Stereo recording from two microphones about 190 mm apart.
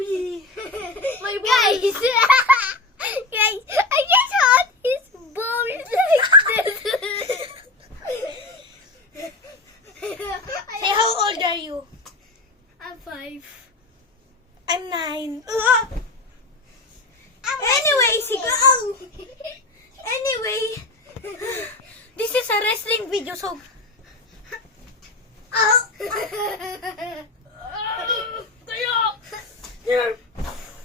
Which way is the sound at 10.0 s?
10° left (ahead or behind).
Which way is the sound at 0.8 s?
10° left (ahead or behind).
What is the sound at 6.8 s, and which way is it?
Giggle, 5° left (ahead or behind).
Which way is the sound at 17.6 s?
15° left (ahead or behind).